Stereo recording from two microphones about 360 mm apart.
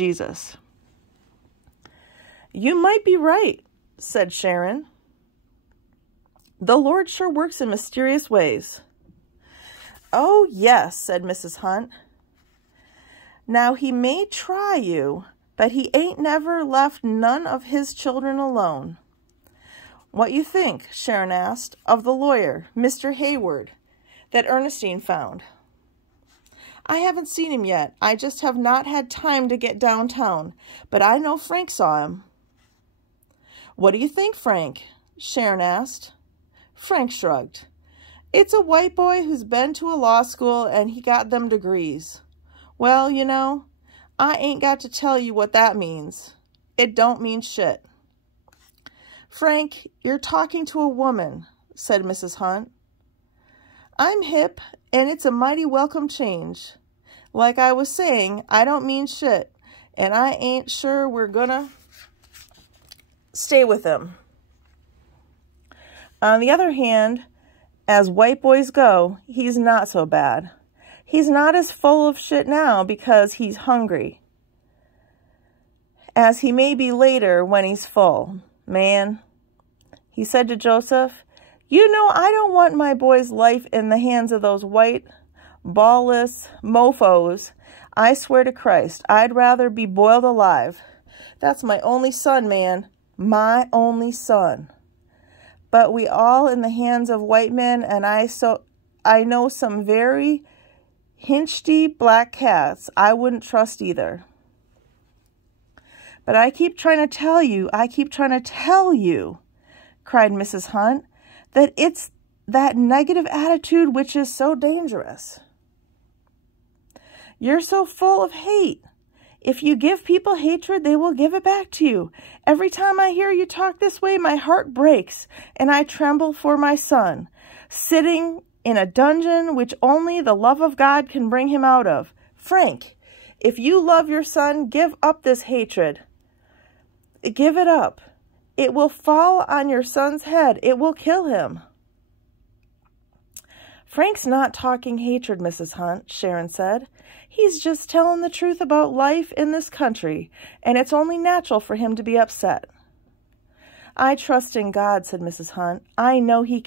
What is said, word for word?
Jesus. "You might be right," said Sharon. "The Lord sure works in mysterious ways." "Oh, yes," said Missus Hunt. "Now, he may try you, but he ain't never left none of his children alone." "What you think," Sharon asked, "of the lawyer, Mister Hayward, that Ernestine found?" "I haven't seen him yet. I just have not had time to get downtown, but I know Frank saw him." "What do you think, Frank?" Sharon asked. Frank shrugged. "It's a white boy who's been to a law school and he got them degrees. Well, you know, I ain't got to tell you what that means. It don't mean shit." "Frank, you're talking to a woman," said Missus Hunt. "I'm hip, and it's a mighty welcome change. Like I was saying, I don't mean shit, and I ain't sure we're gonna stay with him. On the other hand, as white boys go, he's not so bad. He's not as full of shit now because he's hungry as he may be later when he's full. Man," he said to Joseph, "you know I don't want my boy's life in the hands of those white, ballless mofos. I swear to Christ, I'd rather be boiled alive. That's my only son, man. My only son. But we all in the hands of white men, and I so I know some very hinchy black cats I wouldn't trust either. But I keep trying to tell you, I keep trying to tell you," cried Missus Hunt, "that it's that negative attitude which is so dangerous. You're so full of hate. If you give people hatred, they will give it back to you. Every time I hear you talk this way, my heart breaks, and I tremble for my son, sitting in a dungeon which only the love of God can bring him out of. Frank, if you love your son, give up this hatred. Give it up. It will fall on your son's head. It will kill him." "Frank's not talking hatred, Missus Hunt," Sharon said. "He's just telling the truth about life in this country, and it's only natural for him to be upset." "I trust in God," said Missus Hunt. "I know he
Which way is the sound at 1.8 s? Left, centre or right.
Centre.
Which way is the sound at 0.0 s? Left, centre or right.
Centre.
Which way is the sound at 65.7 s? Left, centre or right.
Centre.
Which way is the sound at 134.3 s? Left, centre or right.
Centre.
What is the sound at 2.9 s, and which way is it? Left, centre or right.
Speech, centre.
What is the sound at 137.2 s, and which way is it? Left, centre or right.
Speech, centre.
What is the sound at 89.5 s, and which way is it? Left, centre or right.
Speech, centre.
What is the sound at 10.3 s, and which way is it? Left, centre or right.
A woman's voice, centre.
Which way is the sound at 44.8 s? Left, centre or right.
Centre.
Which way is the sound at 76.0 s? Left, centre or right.
Centre.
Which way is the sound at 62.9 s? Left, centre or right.
Centre.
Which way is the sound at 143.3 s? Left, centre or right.
Centre.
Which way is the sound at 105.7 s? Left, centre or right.
Centre.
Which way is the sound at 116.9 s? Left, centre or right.
Centre.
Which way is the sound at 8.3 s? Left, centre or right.
Right.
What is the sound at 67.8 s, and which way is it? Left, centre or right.
Speech, centre.